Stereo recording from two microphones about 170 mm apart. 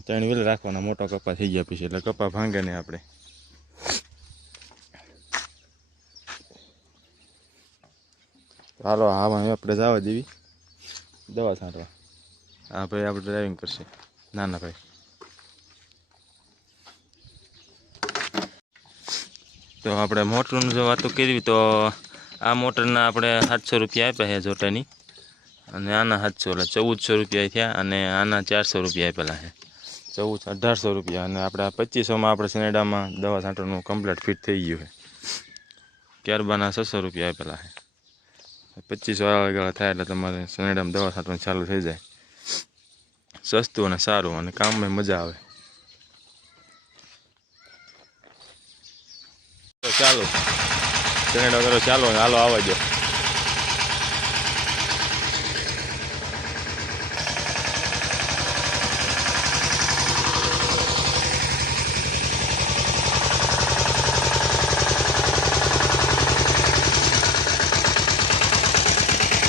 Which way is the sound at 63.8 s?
5° left (ahead or behind).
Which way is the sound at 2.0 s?
25° right (ahead or behind).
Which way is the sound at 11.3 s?
35° right (ahead or behind).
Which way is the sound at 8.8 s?
10° right (ahead or behind).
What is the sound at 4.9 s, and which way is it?
Walk, 10° right (ahead or behind).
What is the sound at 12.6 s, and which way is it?
Speech, centre (ahead or behind).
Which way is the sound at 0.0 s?
40° right (ahead or behind).